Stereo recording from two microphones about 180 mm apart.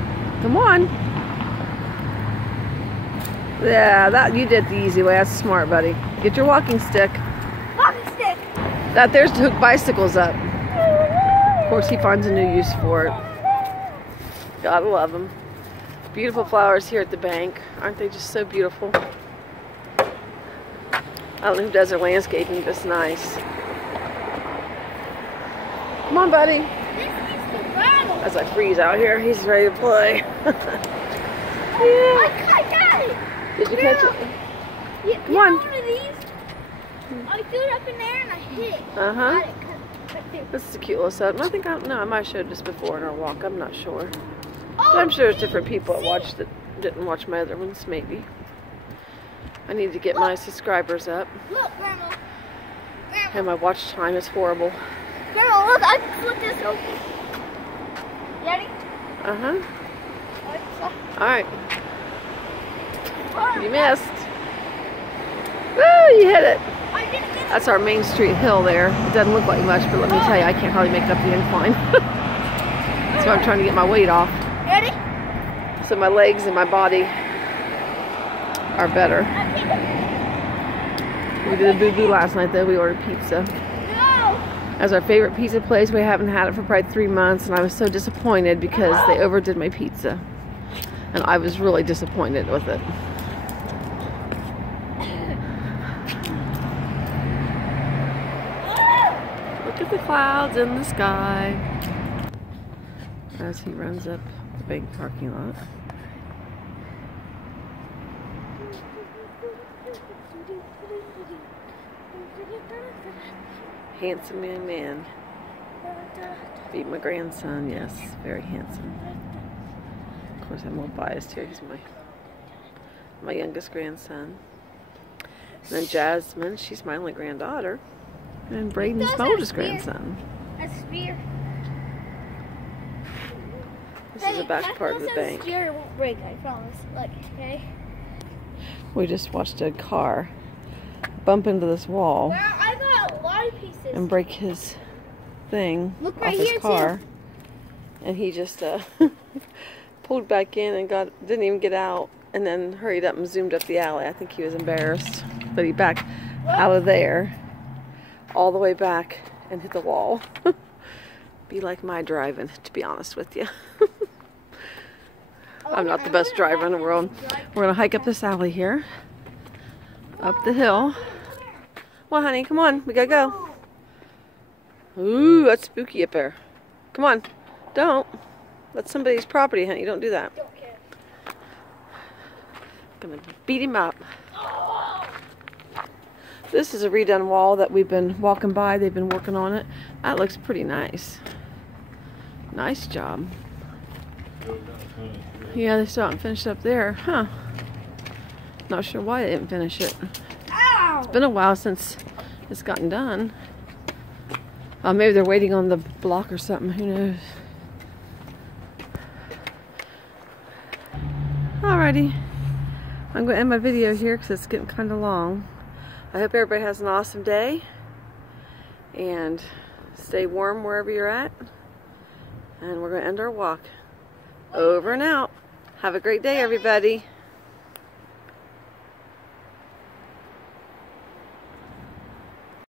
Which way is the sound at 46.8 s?
5° right (ahead or behind).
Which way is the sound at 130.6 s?
50° right (ahead or behind).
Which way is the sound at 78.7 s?
Centre (ahead or behind).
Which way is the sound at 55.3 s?
25° right (ahead or behind).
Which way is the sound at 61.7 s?
10° left (ahead or behind).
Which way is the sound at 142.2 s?
50° right (ahead or behind).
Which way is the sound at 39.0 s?
15° right (ahead or behind).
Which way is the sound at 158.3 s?
10° right (ahead or behind).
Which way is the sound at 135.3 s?
35° left (ahead or behind).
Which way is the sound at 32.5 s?
60° right (ahead or behind).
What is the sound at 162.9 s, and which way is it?
Speech, centre (ahead or behind).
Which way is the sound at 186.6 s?
Centre (ahead or behind).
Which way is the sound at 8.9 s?
Centre (ahead or behind).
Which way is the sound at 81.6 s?
10° right (ahead or behind).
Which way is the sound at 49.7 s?
5° right (ahead or behind).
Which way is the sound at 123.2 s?
10° right (ahead or behind).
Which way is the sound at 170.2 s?
Centre (ahead or behind).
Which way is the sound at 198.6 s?
Centre (ahead or behind).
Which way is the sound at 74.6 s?
10° right (ahead or behind).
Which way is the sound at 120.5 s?
10° right (ahead or behind).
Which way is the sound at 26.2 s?
15° right (ahead or behind).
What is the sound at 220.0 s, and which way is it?
Speech, 15° right (ahead or behind).